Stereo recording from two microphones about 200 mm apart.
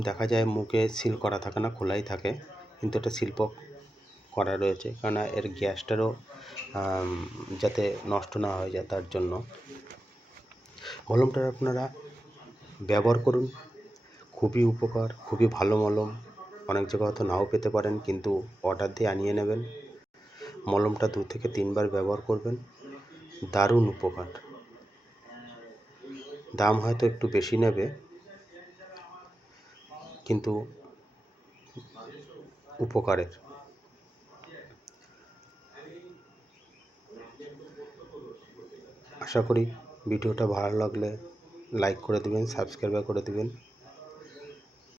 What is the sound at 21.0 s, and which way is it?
Speech, 15° left (ahead or behind).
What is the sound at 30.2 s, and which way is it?
Speech, 20° left (ahead or behind).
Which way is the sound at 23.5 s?
15° left (ahead or behind).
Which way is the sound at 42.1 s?
Centre (ahead or behind).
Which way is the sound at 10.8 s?
Centre (ahead or behind).